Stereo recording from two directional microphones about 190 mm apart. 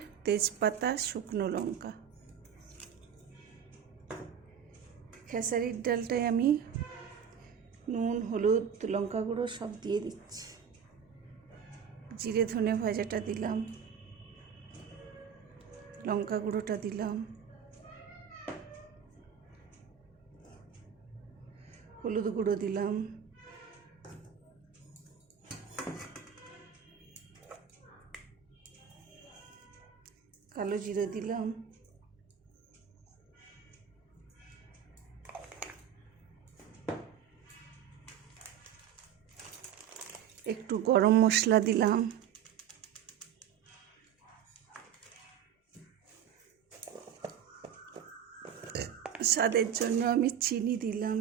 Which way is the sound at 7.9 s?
40° right (ahead or behind).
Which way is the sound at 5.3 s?
45° right (ahead or behind).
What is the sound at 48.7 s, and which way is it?
Whispering, 60° right (ahead or behind).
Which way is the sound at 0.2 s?
55° right (ahead or behind).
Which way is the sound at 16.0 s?
50° right (ahead or behind).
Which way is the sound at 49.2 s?
55° right (ahead or behind).